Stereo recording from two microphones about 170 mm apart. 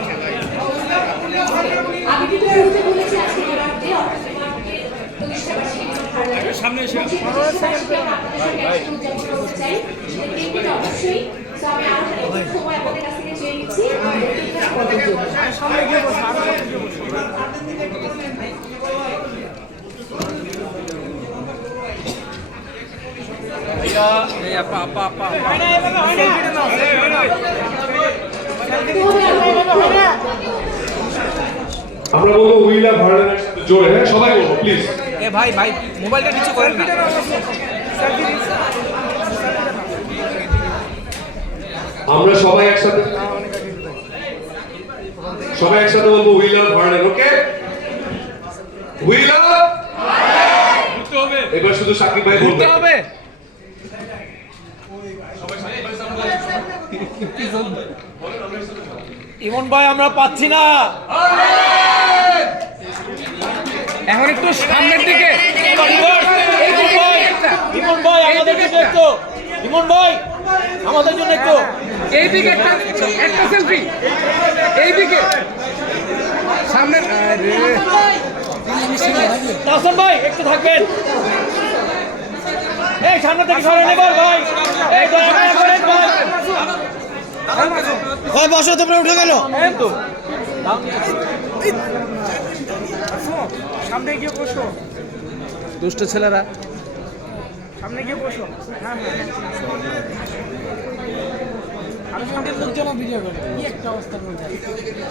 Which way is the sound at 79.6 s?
45° right (ahead or behind).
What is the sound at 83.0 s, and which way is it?
A man's voice, 40° right (ahead or behind).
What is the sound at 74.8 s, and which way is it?
Speech, 60° right (ahead or behind).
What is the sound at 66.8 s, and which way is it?
Speech, 50° right (ahead or behind).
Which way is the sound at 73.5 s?
60° right (ahead or behind).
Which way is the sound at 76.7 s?
60° right (ahead or behind).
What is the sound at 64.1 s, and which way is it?
A man's voice, 85° right.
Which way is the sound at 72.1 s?
85° right.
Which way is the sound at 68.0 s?
40° right (ahead or behind).